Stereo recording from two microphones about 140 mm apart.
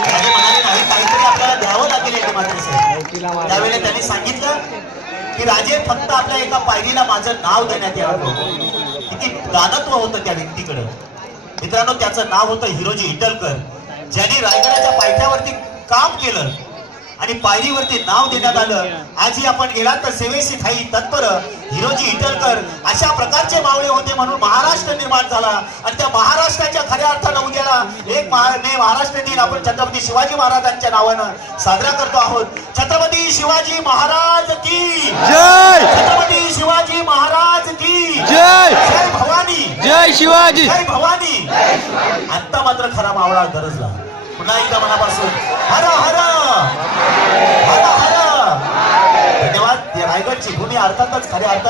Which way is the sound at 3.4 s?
20° left (ahead or behind).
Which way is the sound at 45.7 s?
25° left (ahead or behind).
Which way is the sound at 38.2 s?
25° right (ahead or behind).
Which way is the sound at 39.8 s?
30° right (ahead or behind).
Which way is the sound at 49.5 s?
25° left (ahead or behind).